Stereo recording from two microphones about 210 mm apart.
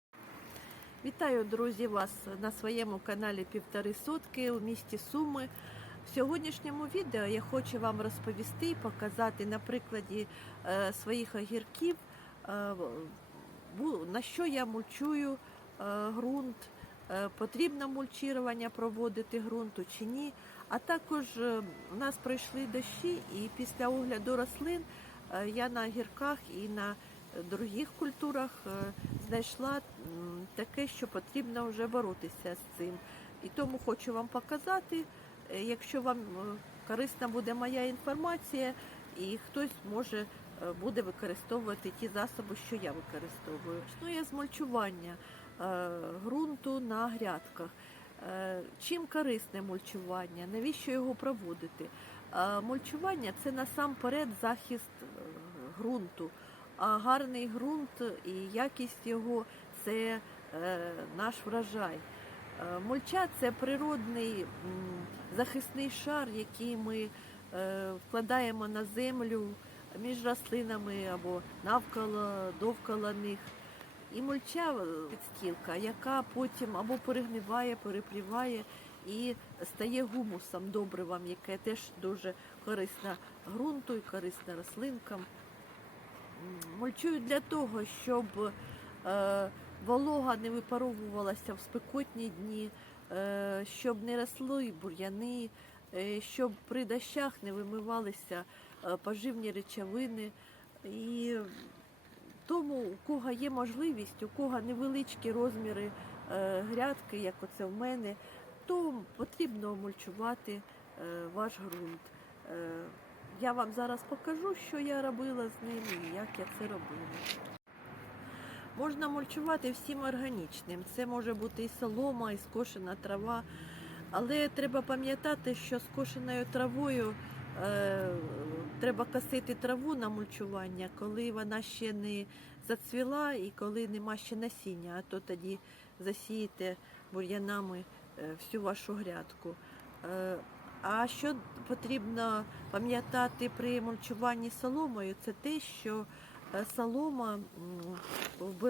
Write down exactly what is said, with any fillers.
Вітаю, друзі, вас на своєму каналі Півтори Сотки у місті Суми. В сьогоднішньому відео я хочу вам розповісти і показати на прикладі е, своїх огірків, е, на що я мульчую е, ґрунт, е, потрібно мульчування проводити ґрунту чи ні. А також е, у нас пройшли дощі, і після огляду рослин е, я на огірках і на других культурах знайшла таке, що потрібно вже боротися з цим. І тому хочу вам показати, якщо вам корисна буде моя інформація, і хтось може буде використовувати ті засоби, що я використовую. Почну я з мульчування ґрунту на грядках. Чим корисне мульчування? Навіщо його проводити? Мульчування – це насамперед захист ґрунту. А гарний ґрунт і якість його – це е, наш врожай. Е, мульча – це природний м, захисний шар, який ми е, вкладаємо на землю між рослинами або навколо, довкола них. І мульча – підстілка, яка потім або перегниває, перепліває і стає гумусом, добривом, яке теж дуже корисно ґрунту і корисно рослинкам. Мульчують для того, щоб е, волога не випаровувалася в спекотні дні, е, щоб не росли бур'яни, е, щоб при дощах не вимивалися е, поживні речовини. І тому, у кого є можливість, у кого невеличкі розміри е, грядки, як оце в мене, то потрібно мульчувати е, ваш ґрунт. Е, Я вам зараз покажу, що я робила з ними і як я це робила. Можна мульчувати всім органічним. Це може бути і солома, і скошена трава. Але треба пам'ятати, що скошеною травою е, треба косити траву на мульчування, коли вона ще не зацвіла і коли нема ще насіння, а то тоді засієте бур'янами е, всю вашу грядку. Е, А що потрібно пам'ятати при мульчуванні соломою, це те, що солома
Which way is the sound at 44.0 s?
5° left (ahead or behind).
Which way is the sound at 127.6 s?
5° left (ahead or behind).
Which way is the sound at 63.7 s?
5° left (ahead or behind).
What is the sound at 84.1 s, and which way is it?
Speech, 5° left (ahead or behind).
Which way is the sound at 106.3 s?
5° left (ahead or behind).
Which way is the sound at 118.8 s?
Centre (ahead or behind).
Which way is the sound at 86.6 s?
5° left (ahead or behind).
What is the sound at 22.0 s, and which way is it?
Speech, 5° left (ahead or behind).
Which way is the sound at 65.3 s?
5° left (ahead or behind).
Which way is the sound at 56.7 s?
5° left (ahead or behind).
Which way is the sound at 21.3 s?
5° left (ahead or behind).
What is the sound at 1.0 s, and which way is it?
Speech, centre (ahead or behind).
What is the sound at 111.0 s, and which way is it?
Speech, 10° left (ahead or behind).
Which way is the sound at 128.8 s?
Centre (ahead or behind).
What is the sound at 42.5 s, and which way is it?
Speech, 5° left (ahead or behind).